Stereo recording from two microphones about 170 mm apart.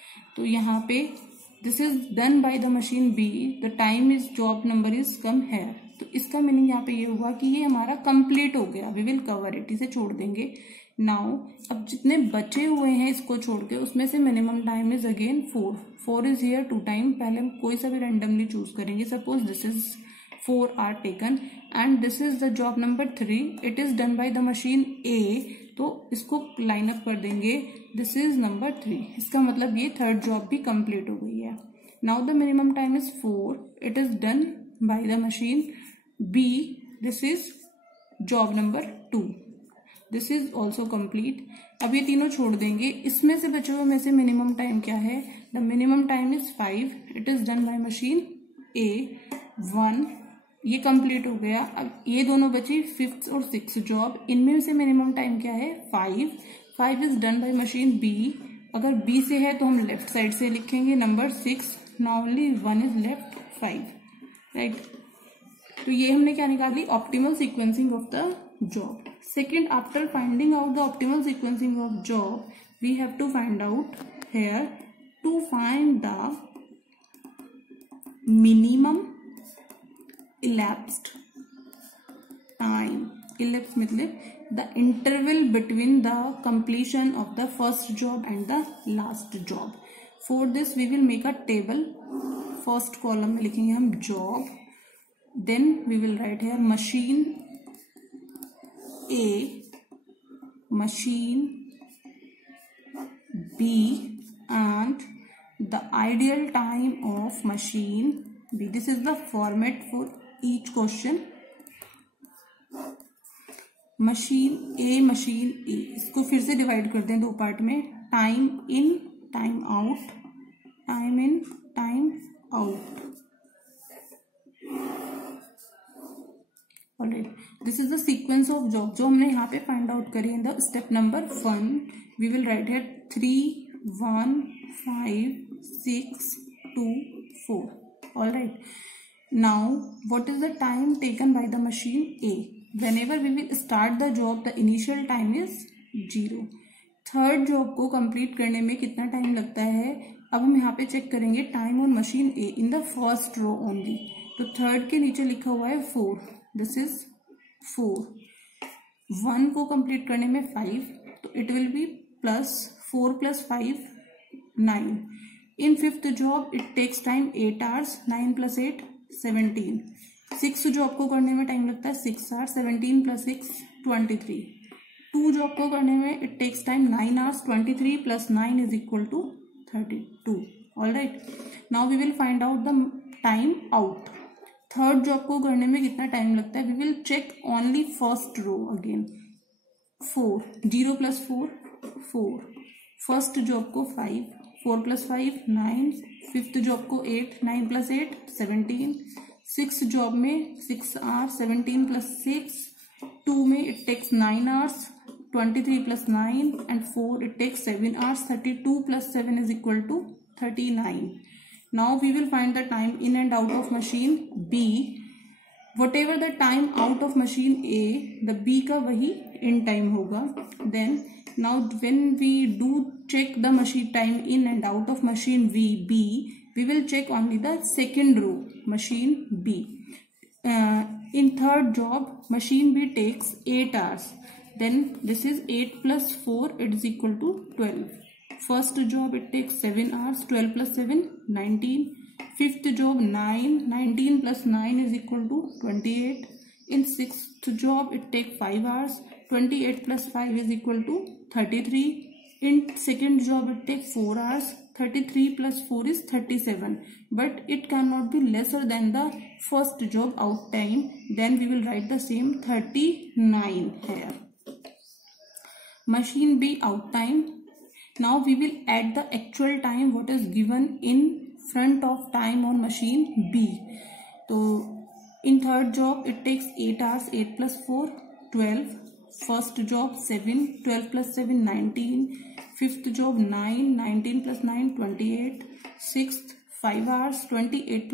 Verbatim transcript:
तो यहाँ पे this is done by the machine B, the time is job number is come here. तो इसका मीनिंग यहाँ पे ये हुआ कि ये हमारा कंप्लीट हो गया, वी विल कवर इट, इसे छोड़ देंगे। नाउ अब जितने बचे हुए हैं इसको छोड़ के उसमें से minimum time is again four, four is here to time. पहले हम कोई सा भी रैंडमली चूज करेंगे, suppose this is four are taken and this is the job number three, it is done by the machine ए, तो इसको line up कर देंगे, दिस इज नंबर थ्री। इसका मतलब ये थर्ड जॉब भी कंप्लीट हो गई है। Now the minimum time is four, it is done by the machine B, this is job number two, this is also complete. अब ये तीनों छोड़ देंगे, इसमें से बचे हुए में से मिनिमम टाइम क्या है, the minimum time is five, it is done by machine A one, ये कंप्लीट हो गया। अब ये दोनों बची फिफ्थ और सिक्स जॉब, इनमें से मिनिमम टाइम क्या है five, five is done by machine B. अगर बी से है तो हम लेफ्ट साइड से लिखेंगे number six, now only one is left five, right. तो ये हमने क्या निकाली, optimal sequencing of the job. Second, after finding out the optimal sequencing of job we have to find out here to find the minimum elapsed time, elapsed मतलब the interval between the completion of the first job and the last job. For this we will make a table. First column में लिखेंगे हम job, then we will write here machine A, machine B and the ideal time of machine B. This is the format for each question. Machine A, machine ए, इसको फिर से divide कर दें दो part में, time in time out, time in time out. Alright, this is the sequence of job जो हमने यहाँ पे फाइंड आउट करी in the step number one. We will write here three one five six to four. Alright, now what is the time taken by the machine A? Whenever we will start the job the initial time is zero. Third job को complete करने में कितना time लगता है, अब हम यहाँ पे चेक करेंगे time on machine A in the first row only. तो थर्ड के नीचे लिखा हुआ है four, this is four, one को कंप्लीट करने में फाइव, तो it will be plus four plus five nine. In fifth job it takes time eight hours, nine plus eight seventeen. Six job को करने में टाइम लगता है six hours, seventeen plus six twenty three. To job को करने में it takes time nine hours, twenty three plus nine is equal to thirty two. Alright, now we will find out the time out. Third job को करने में कितना time लगता है, we will check only first row again, four, zero plus four four, first job को five, four plus five nine, fifth job को eight, nine plus eight seventeen, six job में six hours, seventeen plus six, to में it takes nine hours, twenty three plus nine and four it takes seven hours, thirty two plus seven is equal to thirty nine. Now we will find the time in and out of machine B. Whatever the time out of machine A, the B का वही in time होगा. Then now when we do check the machine time in and out of machine V B, we will check only the second row machine B. Uh, in third job machine B takes eight hours. Then this is eight plus four, it is equal to twelve. First job it takes seven hours, twelve plus seven, nineteen. Fifth job nine, nineteen plus nine is equal to twenty-eight. In sixth job it takes five hours, twenty-eight plus five is equal to thirty-three. In second job it takes four hours, thirty-three plus four is thirty-seven. But it cannot be lesser than the first job out time. Then we will write the same thirty-nine here. Machine B out time. Now we will add the actual time what is given in front of time on machine B. So in third job it takes eight hours, eight plus four, twelve. First job seven, twelve plus seven, nineteen. Fifth job nine, nineteen plus nine, twenty-eight. Sixth five hours, twenty-eight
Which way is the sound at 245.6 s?
70° left (ahead or behind).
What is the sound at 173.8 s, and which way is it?
A woman's voice, 65° left (ahead or behind).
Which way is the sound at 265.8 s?
65° left (ahead or behind).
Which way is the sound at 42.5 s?
65° left (ahead or behind).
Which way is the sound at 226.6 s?
65° left (ahead or behind).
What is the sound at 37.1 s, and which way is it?
Speech, 65° left (ahead or behind).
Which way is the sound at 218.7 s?
60° left (ahead or behind).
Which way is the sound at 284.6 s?
65° left (ahead or behind).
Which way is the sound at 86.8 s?
40° left (ahead or behind).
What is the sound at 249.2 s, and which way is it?
Speech, 65° left (ahead or behind).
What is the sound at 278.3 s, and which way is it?
A woman's voice, 70° left (ahead or behind).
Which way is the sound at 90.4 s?
55° left (ahead or behind).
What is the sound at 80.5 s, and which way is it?
A woman's voice, 45° left (ahead or behind).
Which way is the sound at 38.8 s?
65° left (ahead or behind).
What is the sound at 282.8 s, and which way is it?
A woman's voice, 70° left (ahead or behind).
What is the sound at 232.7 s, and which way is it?
A woman's voice, 65° left (ahead or behind).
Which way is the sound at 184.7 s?
60° left (ahead or behind).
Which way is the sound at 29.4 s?
50° left (ahead or behind).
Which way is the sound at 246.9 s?
80° left.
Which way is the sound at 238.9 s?
70° left (ahead or behind).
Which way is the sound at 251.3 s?
70° left (ahead or behind).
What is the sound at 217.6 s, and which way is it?
Music, 20° left (ahead or behind).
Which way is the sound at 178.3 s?
55° left (ahead or behind).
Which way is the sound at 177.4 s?
40° left (ahead or behind).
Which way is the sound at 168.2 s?
70° left (ahead or behind).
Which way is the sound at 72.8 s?
55° left (ahead or behind).